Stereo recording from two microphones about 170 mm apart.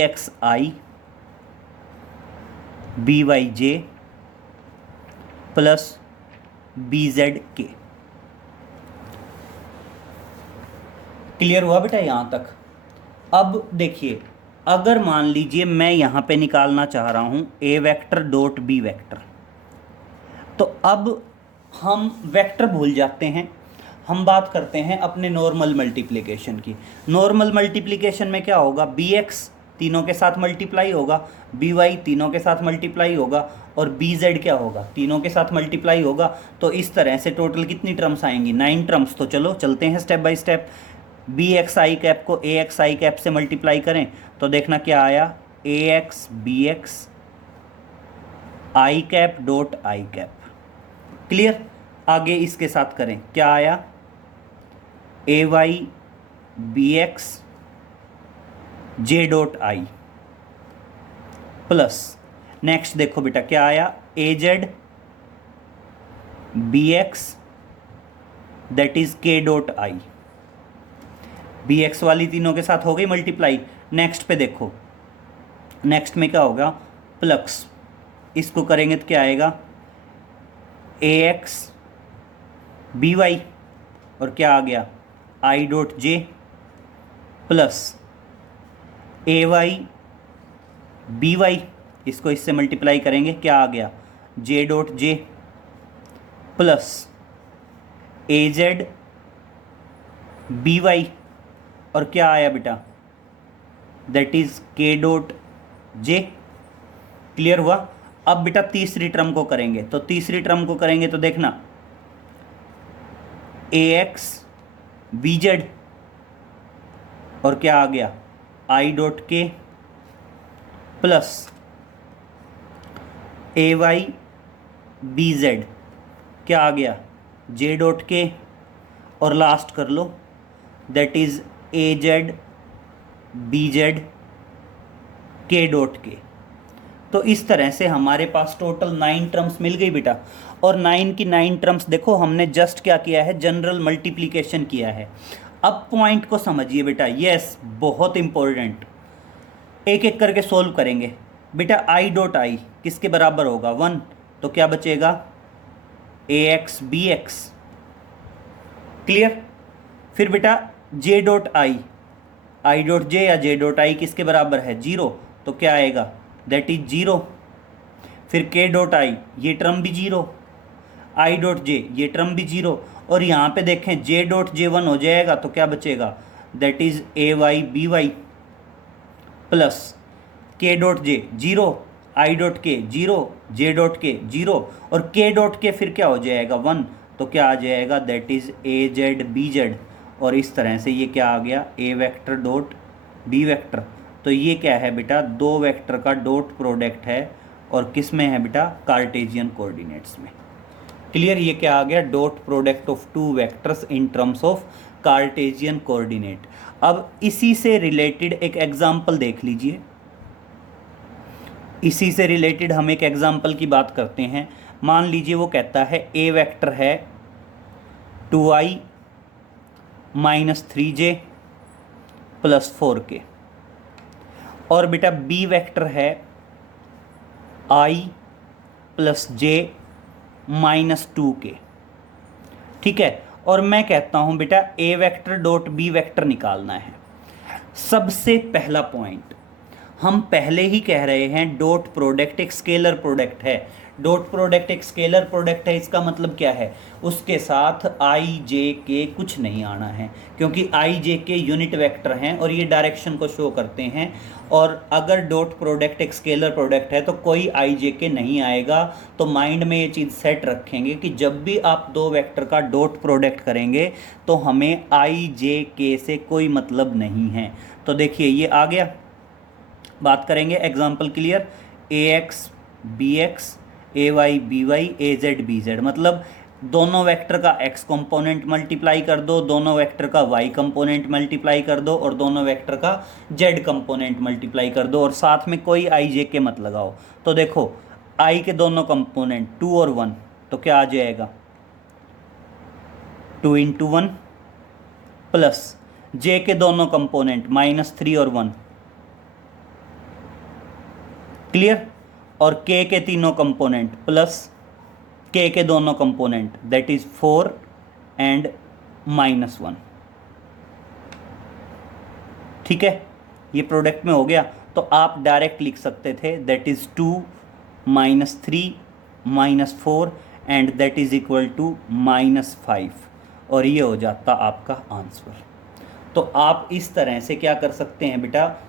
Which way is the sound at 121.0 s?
45° right (ahead or behind).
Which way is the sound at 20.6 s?
50° right (ahead or behind).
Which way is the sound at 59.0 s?
50° right (ahead or behind).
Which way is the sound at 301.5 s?
40° right (ahead or behind).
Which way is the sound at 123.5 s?
45° right (ahead or behind).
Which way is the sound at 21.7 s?
35° right (ahead or behind).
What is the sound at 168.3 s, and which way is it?
A man's voice, 50° right (ahead or behind).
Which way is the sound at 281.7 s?
45° right (ahead or behind).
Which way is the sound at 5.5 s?
55° right (ahead or behind).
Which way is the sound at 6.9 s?
55° right (ahead or behind).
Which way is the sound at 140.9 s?
45° right (ahead or behind).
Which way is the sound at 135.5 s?
45° right (ahead or behind).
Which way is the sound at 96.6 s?
45° right (ahead or behind).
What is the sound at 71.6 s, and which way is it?
Speech, 50° right (ahead or behind).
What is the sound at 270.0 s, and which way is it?
Speech, 50° right (ahead or behind).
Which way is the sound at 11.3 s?
30° right (ahead or behind).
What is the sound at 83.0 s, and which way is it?
Speech, 50° right (ahead or behind).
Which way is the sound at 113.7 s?
50° right (ahead or behind).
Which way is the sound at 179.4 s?
50° right (ahead or behind).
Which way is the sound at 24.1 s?
35° right (ahead or behind).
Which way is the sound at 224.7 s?
45° right (ahead or behind).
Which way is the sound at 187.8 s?
50° right (ahead or behind).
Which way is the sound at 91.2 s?
45° right (ahead or behind).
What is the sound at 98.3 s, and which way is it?
Speech, 45° right (ahead or behind).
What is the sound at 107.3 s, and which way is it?
Speech, 40° right (ahead or behind).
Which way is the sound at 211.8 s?
45° right (ahead or behind).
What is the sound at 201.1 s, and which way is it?
Speech, 40° right (ahead or behind).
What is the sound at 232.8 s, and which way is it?
Speech, 45° right (ahead or behind).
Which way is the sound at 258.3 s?
40° right (ahead or behind).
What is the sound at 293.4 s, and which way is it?
Speech, 45° right (ahead or behind).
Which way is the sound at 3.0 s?
50° right (ahead or behind).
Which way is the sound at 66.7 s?
45° right (ahead or behind).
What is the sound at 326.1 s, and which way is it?
A man's voice, 40° right (ahead or behind).